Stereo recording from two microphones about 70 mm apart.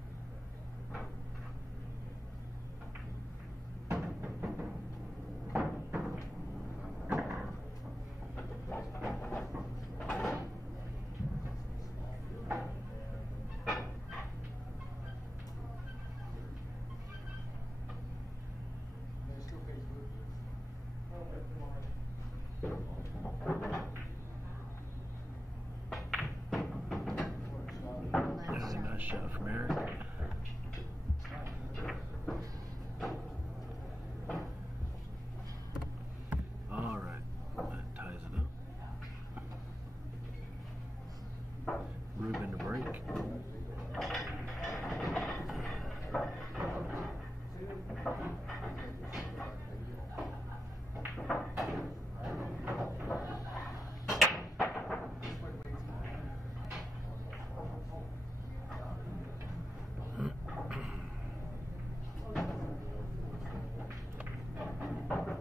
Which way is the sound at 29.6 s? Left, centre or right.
Centre.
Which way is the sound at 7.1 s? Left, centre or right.
Centre.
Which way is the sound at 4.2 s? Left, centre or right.
Right.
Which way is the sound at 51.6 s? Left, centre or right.
Centre.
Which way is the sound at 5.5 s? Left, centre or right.
Right.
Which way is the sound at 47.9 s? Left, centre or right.
Centre.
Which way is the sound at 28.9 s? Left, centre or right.
Right.